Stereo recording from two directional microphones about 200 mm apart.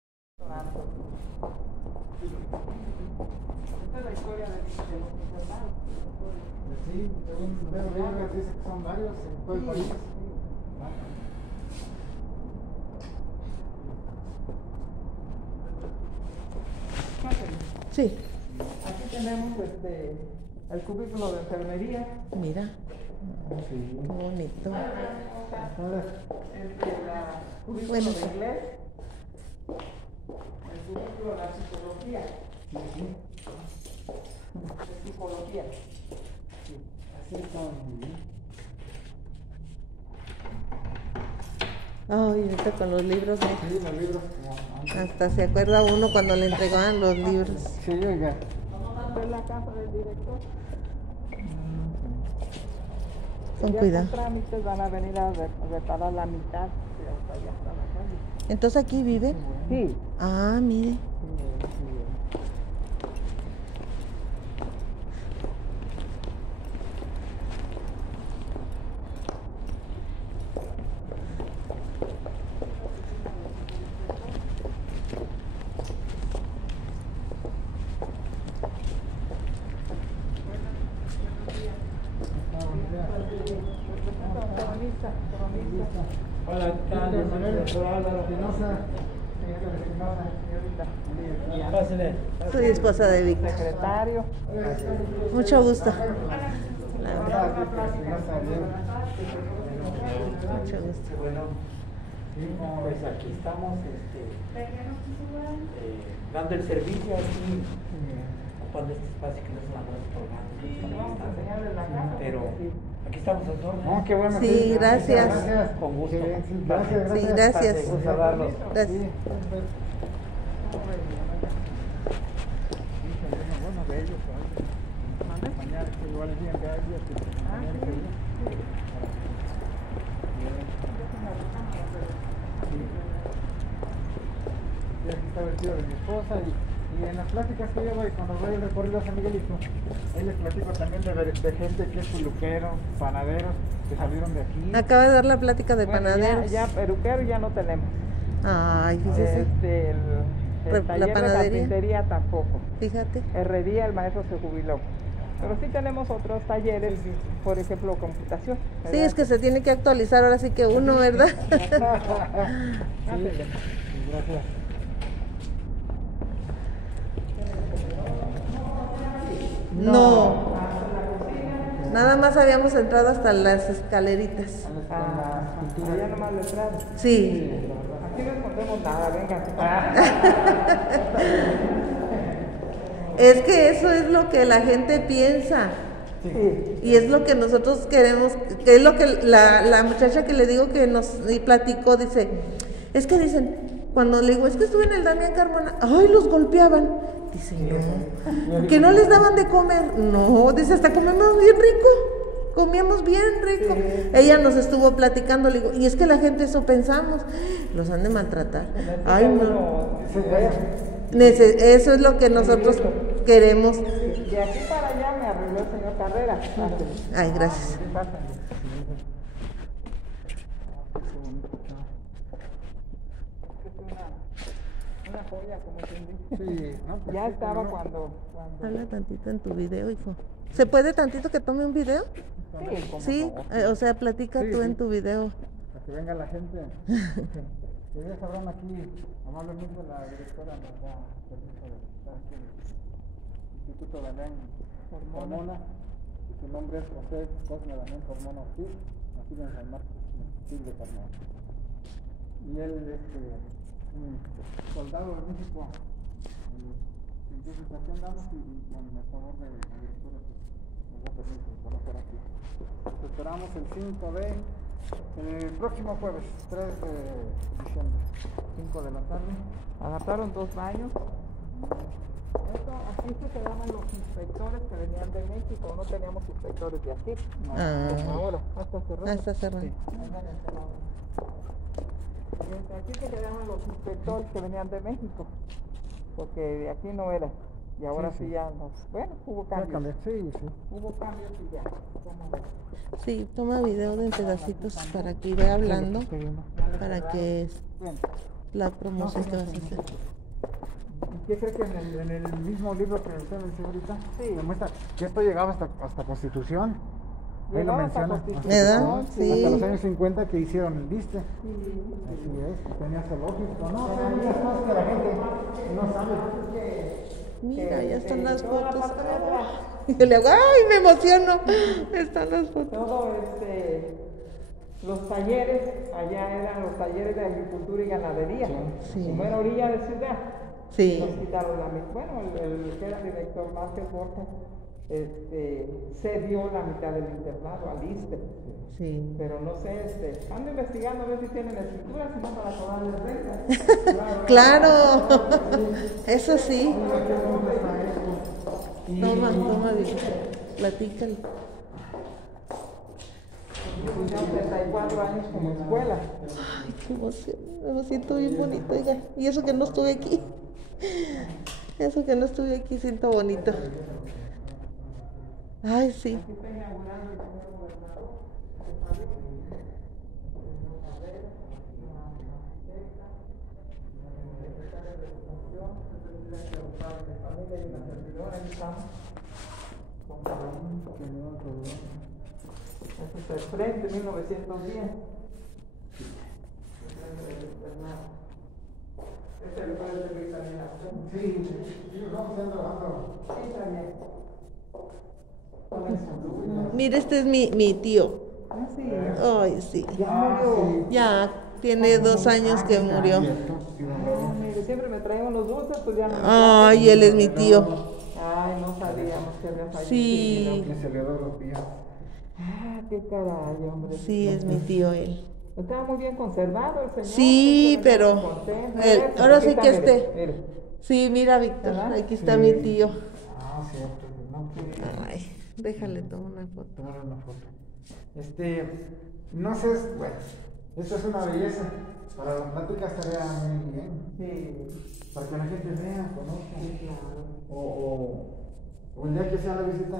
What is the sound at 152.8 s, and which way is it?
A woman's voice, 70° right (ahead or behind).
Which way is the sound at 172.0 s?
75° right (ahead or behind).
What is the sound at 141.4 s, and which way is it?
Speech, 35° right (ahead or behind).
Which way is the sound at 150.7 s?
70° right (ahead or behind).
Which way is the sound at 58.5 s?
70° right (ahead or behind).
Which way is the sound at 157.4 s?
Centre (ahead or behind).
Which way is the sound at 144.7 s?
75° right (ahead or behind).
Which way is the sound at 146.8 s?
20° right (ahead or behind).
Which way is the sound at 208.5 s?
70° right (ahead or behind).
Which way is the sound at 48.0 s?
45° right (ahead or behind).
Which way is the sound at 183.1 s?
75° right (ahead or behind).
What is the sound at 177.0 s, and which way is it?
A woman's voice, 75° right (ahead or behind).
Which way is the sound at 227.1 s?
35° right (ahead or behind).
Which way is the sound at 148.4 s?
70° right (ahead or behind).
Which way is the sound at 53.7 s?
65° right (ahead or behind).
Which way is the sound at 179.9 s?
70° right (ahead or behind).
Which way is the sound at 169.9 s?
70° right (ahead or behind).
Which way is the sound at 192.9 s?
85° right.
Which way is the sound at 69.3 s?
35° left (ahead or behind).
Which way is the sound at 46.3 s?
65° right (ahead or behind).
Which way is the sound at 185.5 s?
65° right (ahead or behind).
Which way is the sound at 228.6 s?
70° right (ahead or behind).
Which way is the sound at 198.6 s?
80° right.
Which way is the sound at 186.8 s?
70° right (ahead or behind).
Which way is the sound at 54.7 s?
15° right (ahead or behind).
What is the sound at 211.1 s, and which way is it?
Speech, 75° right (ahead or behind).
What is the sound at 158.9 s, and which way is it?
A woman's voice, 65° right (ahead or behind).